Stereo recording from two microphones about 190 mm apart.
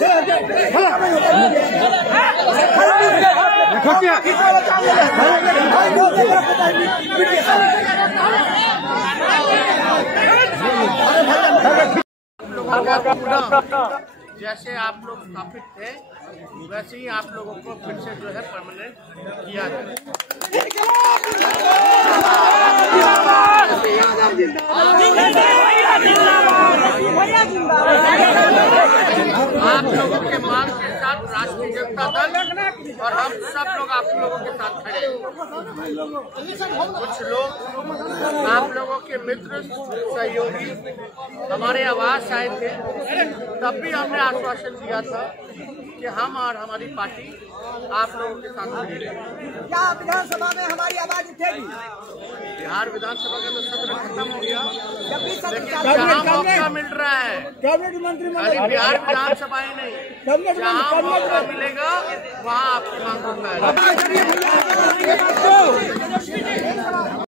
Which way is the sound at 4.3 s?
20° left (ahead or behind).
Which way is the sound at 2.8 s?
15° right (ahead or behind).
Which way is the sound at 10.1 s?
55° left (ahead or behind).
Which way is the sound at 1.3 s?
25° right (ahead or behind).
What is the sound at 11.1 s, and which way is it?
Chatter, 20° left (ahead or behind).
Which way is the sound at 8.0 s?
25° left (ahead or behind).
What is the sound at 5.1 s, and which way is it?
Chatter, 20° right (ahead or behind).